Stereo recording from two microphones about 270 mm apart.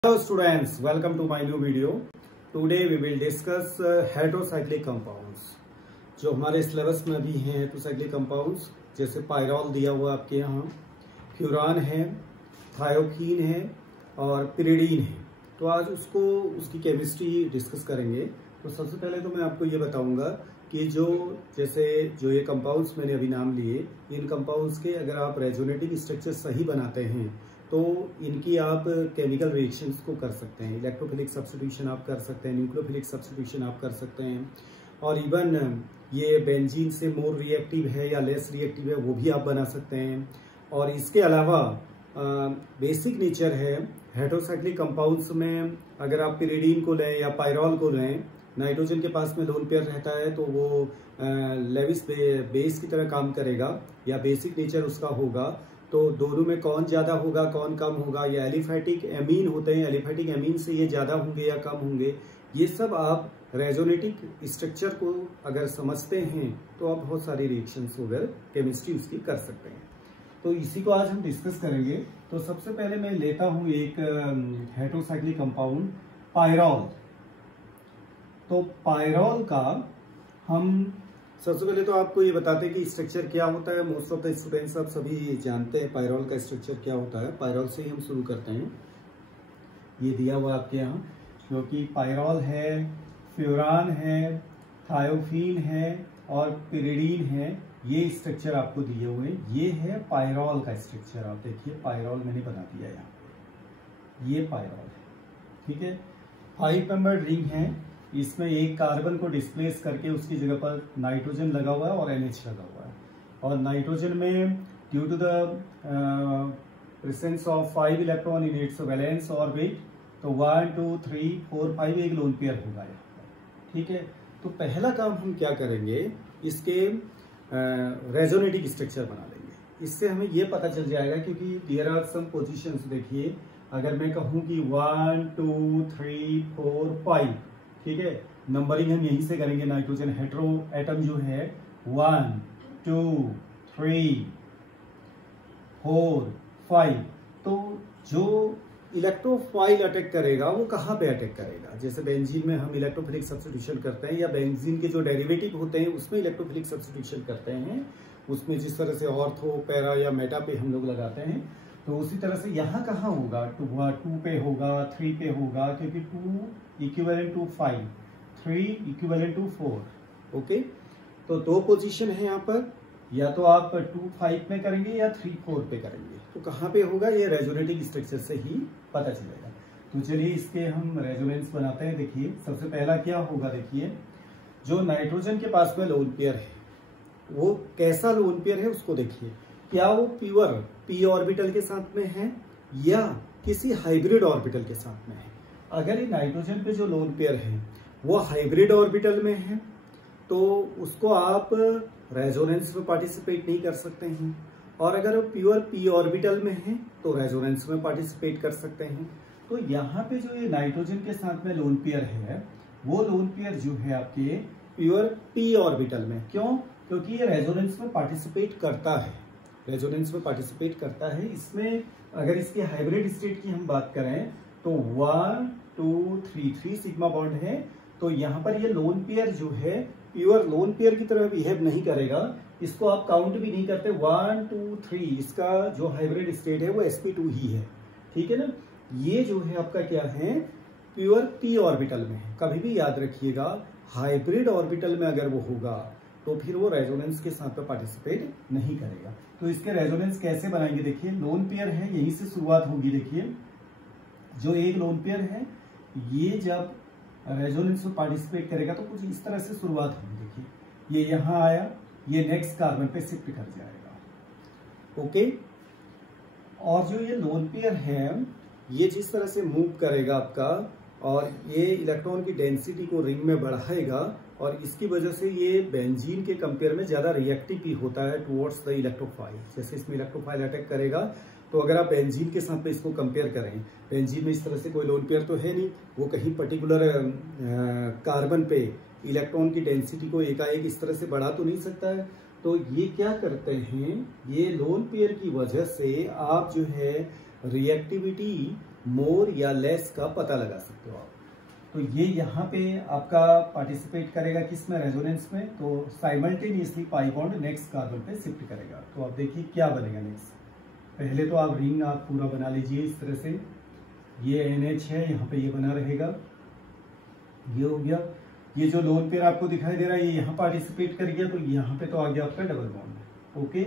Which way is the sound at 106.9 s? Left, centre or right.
Centre.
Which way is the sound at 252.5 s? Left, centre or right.
Centre.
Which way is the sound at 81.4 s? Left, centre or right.
Centre.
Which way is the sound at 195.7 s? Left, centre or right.
Centre.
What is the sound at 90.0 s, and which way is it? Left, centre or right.
Speech, centre.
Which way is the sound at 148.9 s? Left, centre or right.
Centre.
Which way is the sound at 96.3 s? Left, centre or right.
Centre.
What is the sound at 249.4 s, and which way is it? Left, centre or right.
A man's voice, centre.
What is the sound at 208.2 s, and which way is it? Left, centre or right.
A man's voice, centre.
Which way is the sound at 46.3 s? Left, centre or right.
Centre.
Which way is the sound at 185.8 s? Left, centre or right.
Centre.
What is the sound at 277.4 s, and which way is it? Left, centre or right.
A man's voice, centre.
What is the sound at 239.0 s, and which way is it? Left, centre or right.
A man's voice, centre.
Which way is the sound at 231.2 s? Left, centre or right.
Centre.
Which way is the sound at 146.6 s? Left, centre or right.
Centre.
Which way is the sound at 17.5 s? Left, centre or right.
Centre.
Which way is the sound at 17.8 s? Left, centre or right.
Centre.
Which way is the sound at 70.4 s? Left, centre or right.
Centre.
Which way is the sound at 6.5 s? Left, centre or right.
Centre.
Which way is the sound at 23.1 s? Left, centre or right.
Centre.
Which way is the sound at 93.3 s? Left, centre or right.
Centre.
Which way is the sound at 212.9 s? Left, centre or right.
Centre.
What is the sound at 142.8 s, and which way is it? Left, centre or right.
A man's voice, centre.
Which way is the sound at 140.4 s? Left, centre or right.
Centre.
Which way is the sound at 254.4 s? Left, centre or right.
Centre.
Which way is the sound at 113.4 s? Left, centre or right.
Centre.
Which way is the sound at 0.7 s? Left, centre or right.
Centre.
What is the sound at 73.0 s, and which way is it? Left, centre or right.
Speech, centre.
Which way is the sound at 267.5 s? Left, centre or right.
Centre.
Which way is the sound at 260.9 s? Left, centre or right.
Centre.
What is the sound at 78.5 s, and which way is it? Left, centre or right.
Speech, centre.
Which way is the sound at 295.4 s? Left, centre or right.
Centre.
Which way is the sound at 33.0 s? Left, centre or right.
Centre.